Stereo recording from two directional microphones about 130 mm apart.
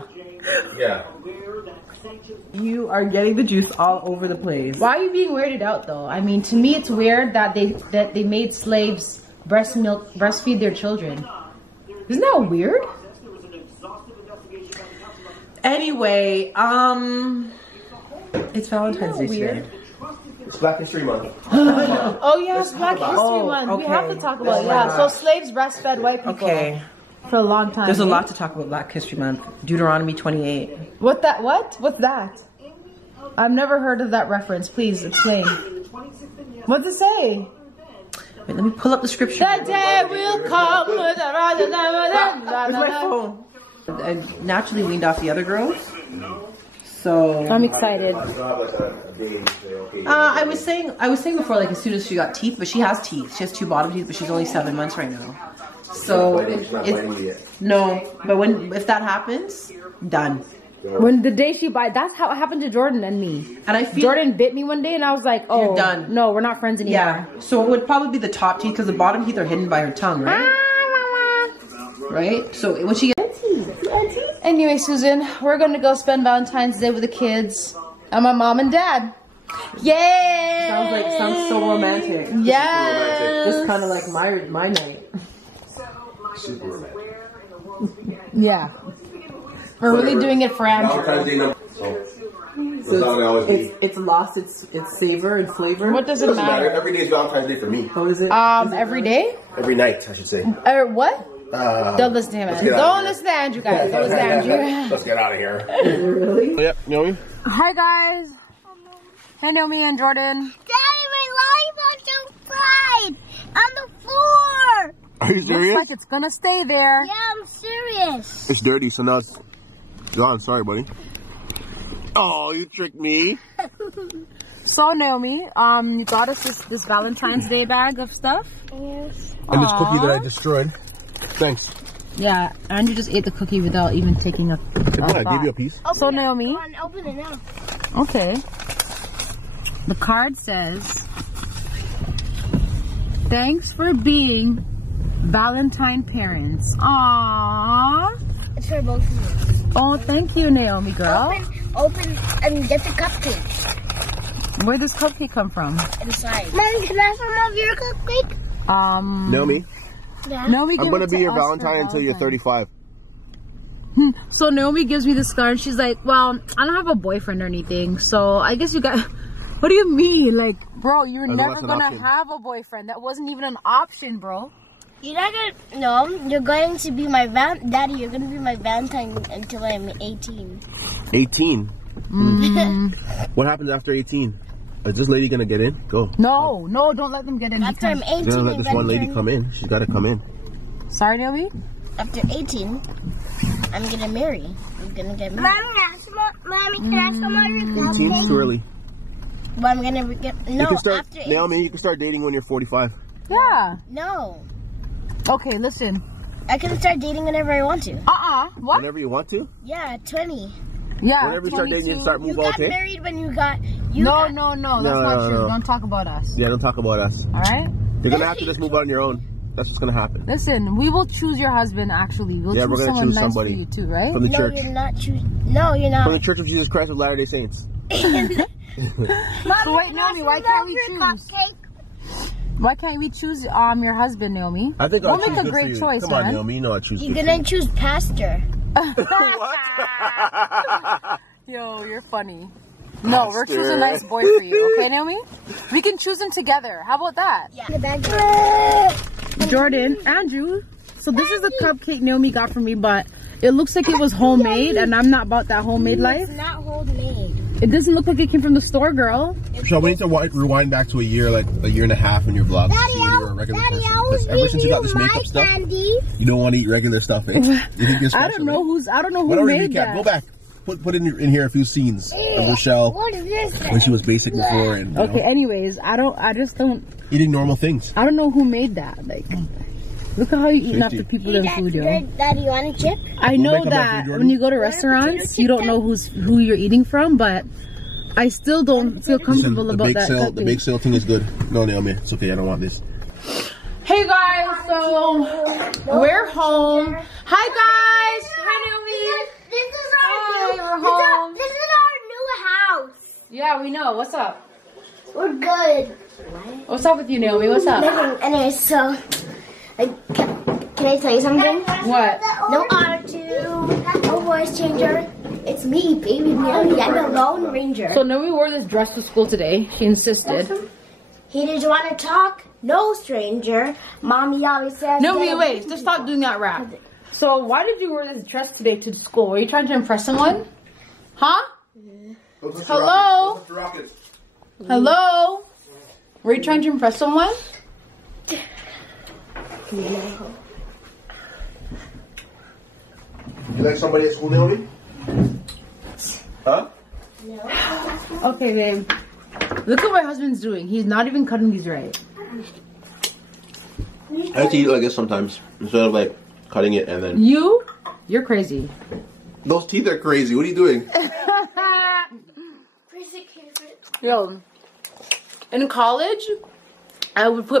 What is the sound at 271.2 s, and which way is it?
Speech, 30° right (ahead or behind).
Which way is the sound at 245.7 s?
20° left (ahead or behind).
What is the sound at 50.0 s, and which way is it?
A woman's voice, centre (ahead or behind).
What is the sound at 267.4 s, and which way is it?
Speech, 15° left (ahead or behind).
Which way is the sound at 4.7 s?
15° right (ahead or behind).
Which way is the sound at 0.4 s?
15° right (ahead or behind).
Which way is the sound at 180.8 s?
15° right (ahead or behind).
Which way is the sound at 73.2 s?
20° left (ahead or behind).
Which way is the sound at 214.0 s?
20° left (ahead or behind).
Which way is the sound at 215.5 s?
20° left (ahead or behind).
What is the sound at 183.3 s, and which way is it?
Speech, 15° right (ahead or behind).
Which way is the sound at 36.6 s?
15° right (ahead or behind).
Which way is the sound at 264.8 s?
15° left (ahead or behind).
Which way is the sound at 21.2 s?
15° right (ahead or behind).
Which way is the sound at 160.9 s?
25° right (ahead or behind).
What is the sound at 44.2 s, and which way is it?
A woman's voice, 25° left (ahead or behind).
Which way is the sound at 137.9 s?
20° left (ahead or behind).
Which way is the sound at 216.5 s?
20° right (ahead or behind).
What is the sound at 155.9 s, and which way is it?
Speech, 15° right (ahead or behind).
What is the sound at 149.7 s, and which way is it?
Speech, 20° left (ahead or behind).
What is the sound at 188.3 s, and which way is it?
A man's voice, 20° right (ahead or behind).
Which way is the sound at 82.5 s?
Centre (ahead or behind).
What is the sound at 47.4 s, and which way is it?
A woman's voice, 15° left (ahead or behind).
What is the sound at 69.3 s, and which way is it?
Speech, 10° right (ahead or behind).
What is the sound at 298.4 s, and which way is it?
Child singing, 15° right (ahead or behind).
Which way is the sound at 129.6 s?
15° left (ahead or behind).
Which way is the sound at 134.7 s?
15° right (ahead or behind).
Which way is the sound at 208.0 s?
20° left (ahead or behind).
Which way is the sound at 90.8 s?
20° left (ahead or behind).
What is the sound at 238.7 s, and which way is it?
Speech, 25° left (ahead or behind).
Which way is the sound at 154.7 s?
15° left (ahead or behind).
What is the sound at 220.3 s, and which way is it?
Speech, 25° left (ahead or behind).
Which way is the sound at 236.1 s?
20° right (ahead or behind).